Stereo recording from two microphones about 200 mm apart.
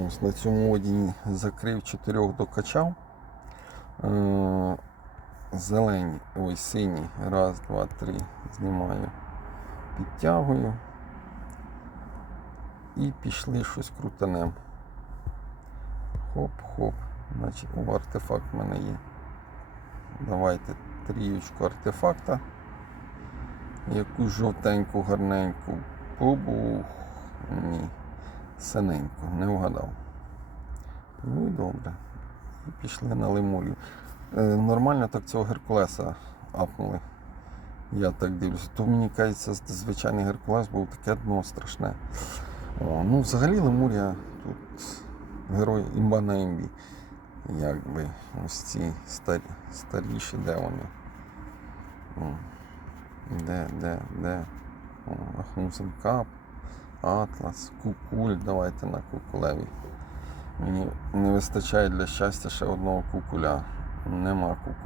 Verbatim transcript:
Ось на цьому одіні закрив, чотирьох докачав. Зелені, ой, сині, раз, два, три, знімаю, підтягую і пішли щось крутанем. Хоп-хоп, значить, о, артефакт в мене є. Давайте трієчку артефакта, якусь жовтеньку, гарненьку, побух, ні, синеньку, не вгадав. Ну і добре, і пішли на лимолію. Нормально так цього Геркулеса апнули. Я так дивлюся. То мені кажеться, звичайний Геркулес був таке дно страшне. О, ну взагалі Лемурія тут герой імба на імбі. Якби ось ці старі, старіші, де вони? О, де, де, де? Ахмузенкап, Атлас, Кукуль, давайте на Кукулеві. Мені не вистачає для щастя ще одного кукуля. Нема кукуля.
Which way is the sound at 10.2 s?
15° right (ahead or behind).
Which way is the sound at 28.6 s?
20° right (ahead or behind).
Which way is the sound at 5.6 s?
25° right (ahead or behind).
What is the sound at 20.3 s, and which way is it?
Speech, 25° right (ahead or behind).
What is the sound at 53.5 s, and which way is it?
Speech, 20° right (ahead or behind).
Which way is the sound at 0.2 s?
25° right (ahead or behind).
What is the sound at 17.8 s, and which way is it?
Speech, 20° right (ahead or behind).